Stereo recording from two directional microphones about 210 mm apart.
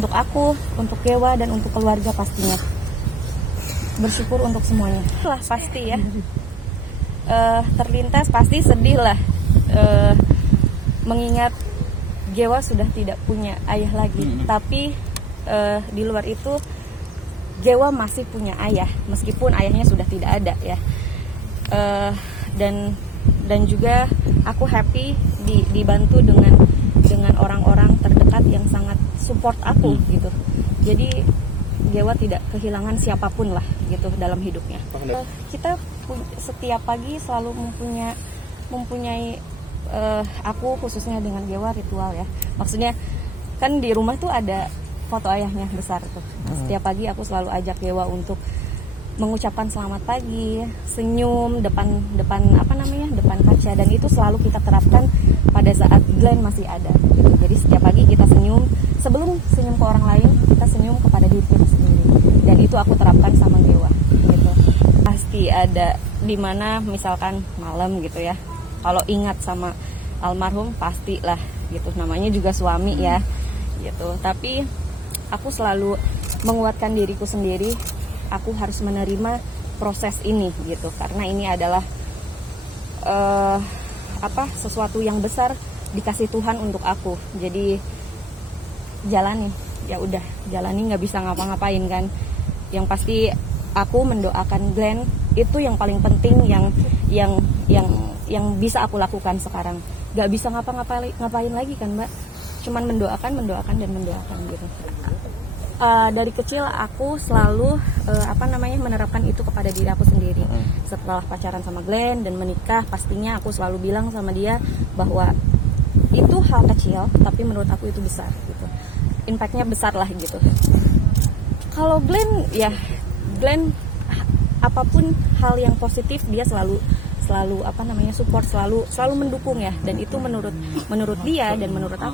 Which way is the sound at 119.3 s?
15° right (ahead or behind).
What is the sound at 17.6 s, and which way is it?
A woman's voice, 10° right (ahead or behind).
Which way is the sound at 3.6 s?
15° left (ahead or behind).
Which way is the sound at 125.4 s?
10° right (ahead or behind).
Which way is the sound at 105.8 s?
15° right (ahead or behind).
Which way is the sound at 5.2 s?
10° right (ahead or behind).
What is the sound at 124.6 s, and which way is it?
Vehicle, 20° right (ahead or behind).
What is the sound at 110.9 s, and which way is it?
A woman's voice, 10° right (ahead or behind).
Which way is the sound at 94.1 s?
15° right (ahead or behind).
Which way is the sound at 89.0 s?
10° right (ahead or behind).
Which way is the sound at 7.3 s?
10° right (ahead or behind).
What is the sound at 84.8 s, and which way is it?
Speech, 10° right (ahead or behind).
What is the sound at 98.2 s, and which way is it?
Speech, 10° right (ahead or behind).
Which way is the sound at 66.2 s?
5° right (ahead or behind).